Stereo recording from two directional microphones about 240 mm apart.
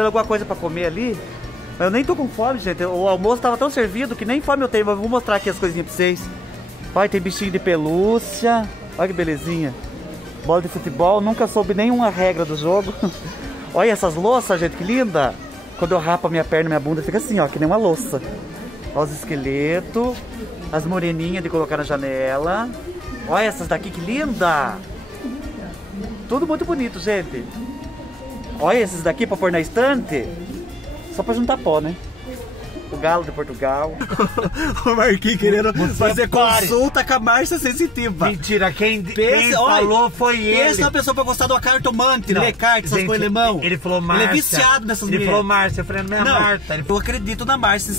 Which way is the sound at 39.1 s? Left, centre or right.
Centre.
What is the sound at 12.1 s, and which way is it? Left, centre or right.
Speech, centre.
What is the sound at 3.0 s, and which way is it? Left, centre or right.
Speech, centre.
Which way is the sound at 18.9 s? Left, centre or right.
Centre.